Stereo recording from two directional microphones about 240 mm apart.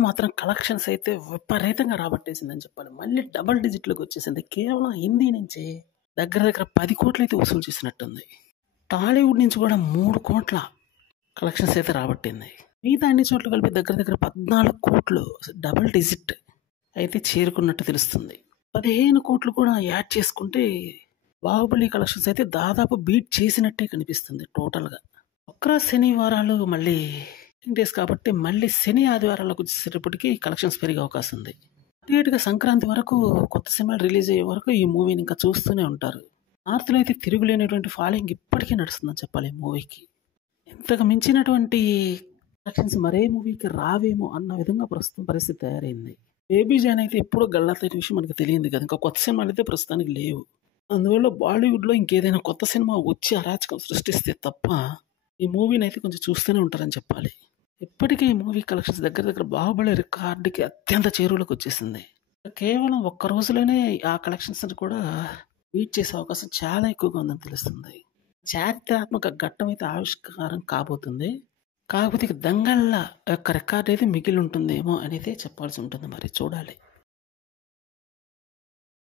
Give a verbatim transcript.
మాత్రం కలెక్షన్స్ అయితే విపరీతంగా రాబట్టేసిందని చెప్పాలి. మళ్ళీ డబల్ డిజిట్లోకి వచ్చేసింది. కేవలం హిందీ నుంచే దగ్గర దగ్గర పది కోట్లు అయితే వసూలు చేసినట్టుంది. టాలీవుడ్ నుంచి కూడా మూడు కోట్ల కలెక్షన్స్ అయితే రాబట్టింది. మిగతా అన్ని చోట్ల కలిపి దగ్గర దగ్గర పద్నాలుగు కోట్లు డబల్ డిజిట్ అయితే చేరుకున్నట్టు తెలుస్తుంది. పదిహేను కోట్లు కూడా యాడ్ చేసుకుంటే బాహుబలి కలెక్షన్స్ అయితే దాదాపు బీట్ చేసినట్టే కనిపిస్తుంది. టోటల్గా ఒక్క శనివారాలు మళ్ళీ డేస్ కాబట్టి మళ్ళీ శని ఆదివారాలకు వచ్చేటప్పటికి కలెక్షన్స్ పెరిగే అవకాశం ఉంది. అటుగా సంక్రాంతి వరకు కొత్త సినిమాలు రిలీజ్ అయ్యే వరకు ఈ మూవీని ఇంకా చూస్తూనే ఉంటారు. నార్త్లో అయితే తిరుగులేనటువంటి ఫాలోయింగ్ ఇప్పటికీ నడుస్తుందని చెప్పాలి మూవీకి. ఇంతకు మించినటువంటి కలెక్షన్స్ మరే మూవీకి రావేమో అన్న విధంగా ప్రస్తుతం పరిస్థితి తయారైంది. బేబీ జాన్ అయితే ఎప్పుడో గల్లాతైన విషయం మనకు తెలియదు కదా. ఇంకా కొత్త సినిమాలు అయితే ప్రస్తుతానికి లేవు. అందువల్ల బాలీవుడ్లో ఇంకేదైనా కొత్త సినిమా వచ్చి అరాచకం సృష్టిస్తే తప్ప ఈ మూవీని అయితే కొంచెం చూస్తూనే ఉంటారని చెప్పాలి. ఇప్పటికే ఈ మూవీ కలెక్షన్స్ దగ్గర దగ్గర బాహుబలి రికార్డుకి అత్యంత చేరువలోకి వచ్చేసింది. కేవలం ఒక్క రోజులోనే ఆ కలెక్షన్స్ కూడా బీట్ చేసే అవకాశం చాలా ఎక్కువగా ఉందని తెలుస్తుంది. చారిత్రాత్మక ఘట్టం అయితే ఆవిష్కారం కాబోతుంది. కాకపోతే దంగళ్ళ యొక్క రికార్డ్ అయితే మిగిలి ఉంటుందేమో అనేది చెప్పాల్సి ఉంటుంది. మరి చూడాలి.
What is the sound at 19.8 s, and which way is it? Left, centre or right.
Speech, left.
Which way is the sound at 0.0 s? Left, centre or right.
Left.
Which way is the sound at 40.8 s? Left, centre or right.
Left.